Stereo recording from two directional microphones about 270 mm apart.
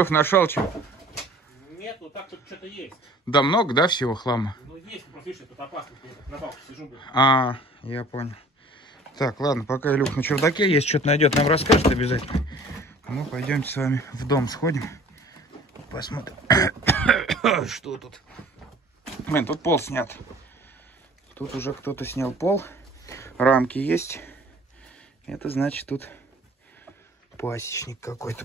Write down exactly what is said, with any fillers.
Нашел что? Нет, ну так тут что-то есть. Да много, да, всего хлама? Ну есть, просто видишь, тут опасно, на балке сижу. Блин. А, я понял. Так, ладно, пока Илюх на чердаке, если что-то найдет, нам расскажет обязательно. Мы пойдемте с вами в дом сходим. Посмотрим, что тут. Блин, тут пол снят. Тут уже кто-то снял пол. Рамки есть. Это значит тут пасечник какой-то.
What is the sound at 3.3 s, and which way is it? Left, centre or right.
Speech, centre.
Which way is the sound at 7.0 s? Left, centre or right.
Centre.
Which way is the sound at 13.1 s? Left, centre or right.
Centre.